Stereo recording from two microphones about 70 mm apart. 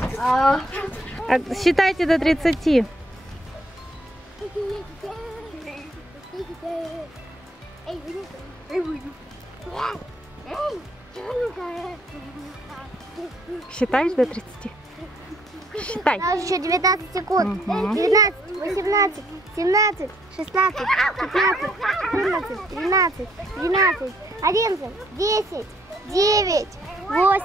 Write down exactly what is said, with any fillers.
А... Считайте до тридцати. Считаешь до тридцати? Считай. У нас еще девятнадцать секунд. Угу. девятнадцать, восемнадцать, семнадцать, шестнадцать, пятнадцать, четырнадцать, тринадцать, двенадцать, одиннадцать, десять, девять, восемь.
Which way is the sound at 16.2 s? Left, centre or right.
Right.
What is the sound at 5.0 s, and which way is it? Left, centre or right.
Music, centre.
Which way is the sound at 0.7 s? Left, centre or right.
Left.